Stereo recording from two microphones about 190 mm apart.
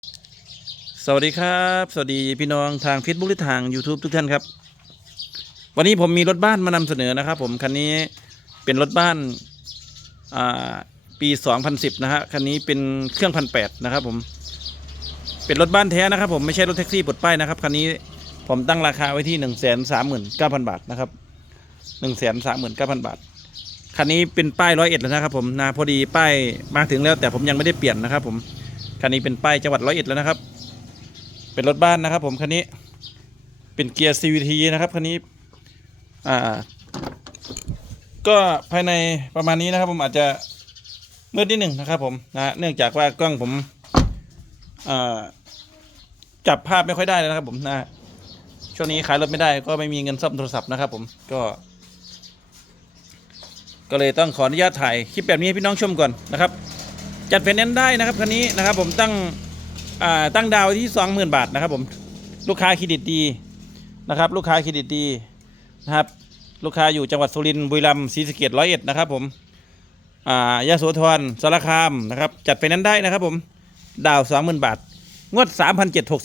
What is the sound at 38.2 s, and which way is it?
A man's voice, 5° right (ahead or behind).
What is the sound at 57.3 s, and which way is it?
A man's voice, 5° right (ahead or behind).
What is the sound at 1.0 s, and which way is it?
A man's voice, 5° right (ahead or behind).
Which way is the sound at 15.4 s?
5° right (ahead or behind).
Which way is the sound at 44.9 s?
15° right (ahead or behind).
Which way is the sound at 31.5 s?
Centre (ahead or behind).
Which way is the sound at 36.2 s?
20° right (ahead or behind).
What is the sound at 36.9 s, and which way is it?
Gears, 5° right (ahead or behind).